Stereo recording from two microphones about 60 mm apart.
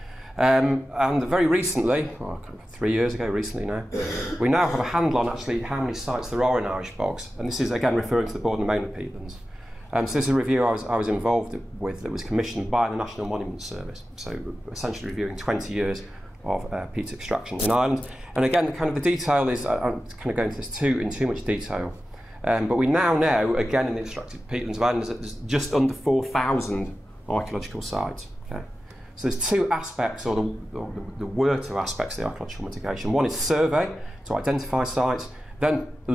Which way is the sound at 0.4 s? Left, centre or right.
Centre.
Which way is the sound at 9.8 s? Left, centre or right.
Centre.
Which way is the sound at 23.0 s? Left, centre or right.
Centre.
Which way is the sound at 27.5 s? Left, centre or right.
Centre.